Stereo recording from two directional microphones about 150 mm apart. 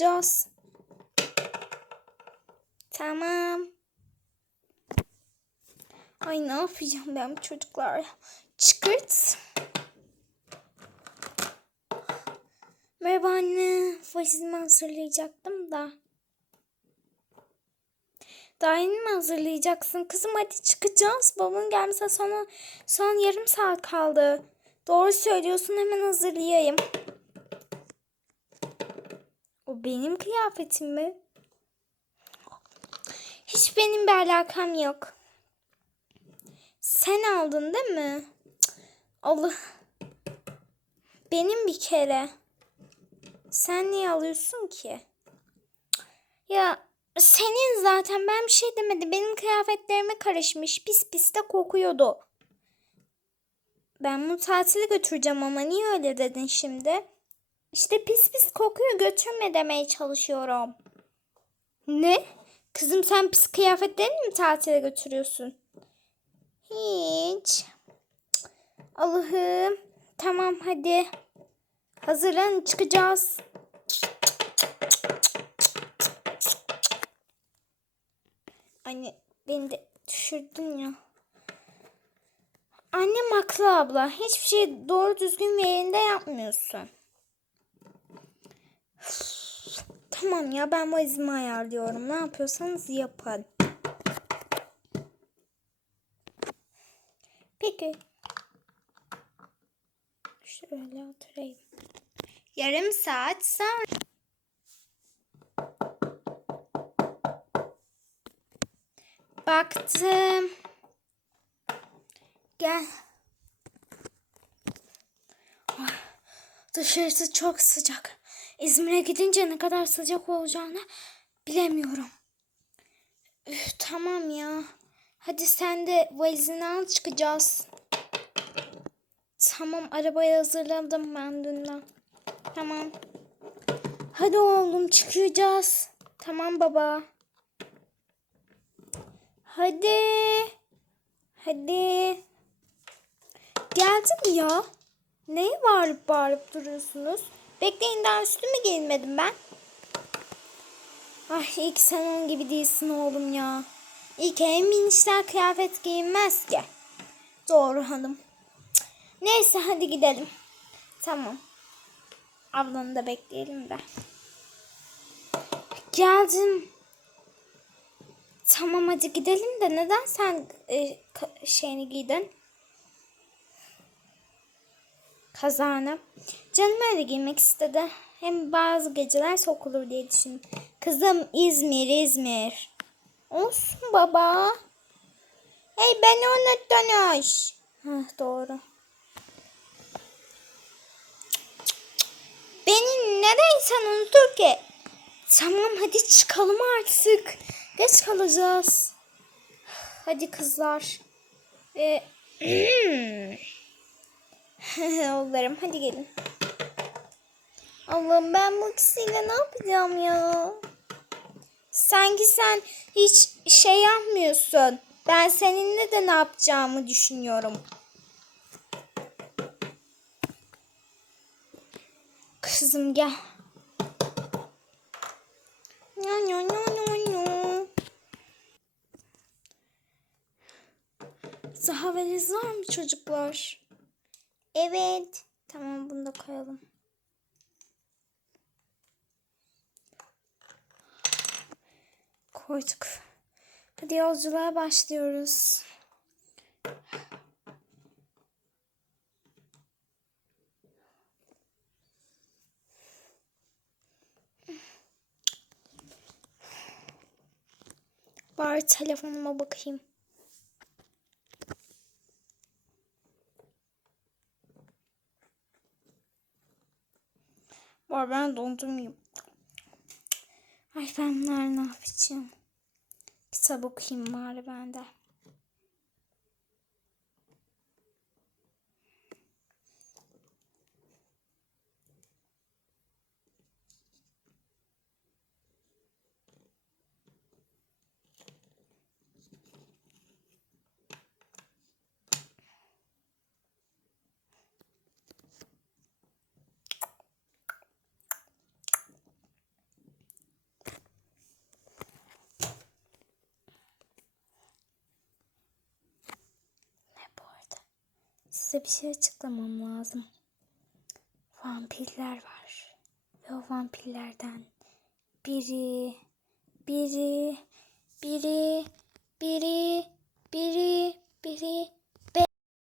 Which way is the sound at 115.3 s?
10° right (ahead or behind).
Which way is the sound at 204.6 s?
Centre (ahead or behind).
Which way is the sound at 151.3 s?
10° left (ahead or behind).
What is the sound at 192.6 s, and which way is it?
A child's voice, centre (ahead or behind).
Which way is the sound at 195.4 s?
10° left (ahead or behind).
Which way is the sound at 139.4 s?
10° left (ahead or behind).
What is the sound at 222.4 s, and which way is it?
A child's voice, 5° left (ahead or behind).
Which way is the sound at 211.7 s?
15° left (ahead or behind).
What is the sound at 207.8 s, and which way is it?
Child singing, 15° left (ahead or behind).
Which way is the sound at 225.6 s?
5° left (ahead or behind).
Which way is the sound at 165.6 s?
Centre (ahead or behind).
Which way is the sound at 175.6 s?
15° left (ahead or behind).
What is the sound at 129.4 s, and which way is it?
A woman's voice, centre (ahead or behind).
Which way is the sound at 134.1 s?
10° left (ahead or behind).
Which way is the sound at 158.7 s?
5° left (ahead or behind).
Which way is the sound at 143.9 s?
15° left (ahead or behind).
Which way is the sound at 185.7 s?
15° left (ahead or behind).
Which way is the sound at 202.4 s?
15° left (ahead or behind).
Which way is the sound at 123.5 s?
5° left (ahead or behind).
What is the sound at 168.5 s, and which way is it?
A woman's voice, 10° left (ahead or behind).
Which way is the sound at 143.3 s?
10° left (ahead or behind).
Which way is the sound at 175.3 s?
Centre (ahead or behind).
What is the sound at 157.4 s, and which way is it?
A woman's voice, centre (ahead or behind).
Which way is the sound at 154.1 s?
5° left (ahead or behind).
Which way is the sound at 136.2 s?
15° left (ahead or behind).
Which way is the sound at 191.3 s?
Centre (ahead or behind).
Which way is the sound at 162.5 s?
5° left (ahead or behind).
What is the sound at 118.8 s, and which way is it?
A woman's voice, 5° left (ahead or behind).